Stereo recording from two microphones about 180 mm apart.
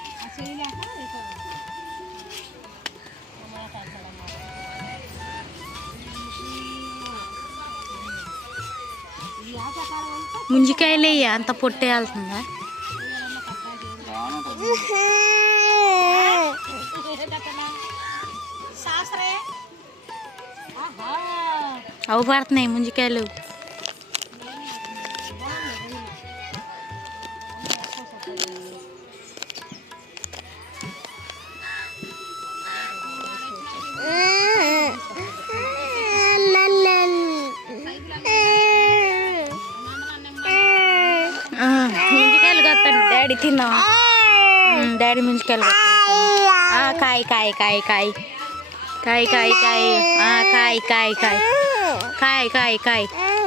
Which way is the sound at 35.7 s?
55° right (ahead or behind).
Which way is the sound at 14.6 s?
40° right (ahead or behind).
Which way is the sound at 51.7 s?
25° right (ahead or behind).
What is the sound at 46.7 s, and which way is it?
Speech, 15° left (ahead or behind).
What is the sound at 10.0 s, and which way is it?
Music, centre (ahead or behind).